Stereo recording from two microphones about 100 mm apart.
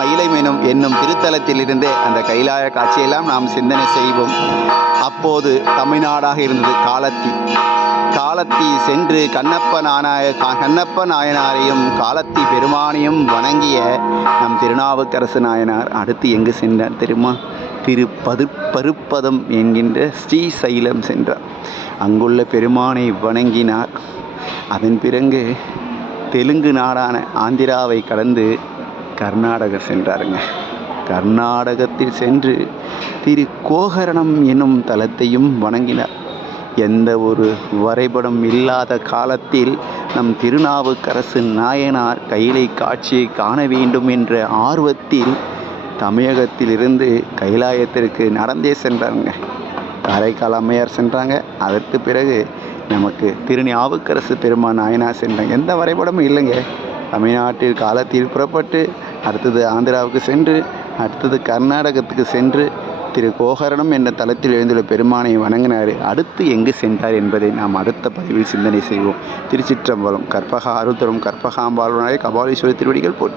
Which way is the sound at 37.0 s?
35° right (ahead or behind).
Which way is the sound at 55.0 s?
35° right (ahead or behind).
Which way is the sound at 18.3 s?
30° right (ahead or behind).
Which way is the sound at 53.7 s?
10° right (ahead or behind).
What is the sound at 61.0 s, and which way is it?
Speech, 40° right (ahead or behind).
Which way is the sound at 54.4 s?
35° right (ahead or behind).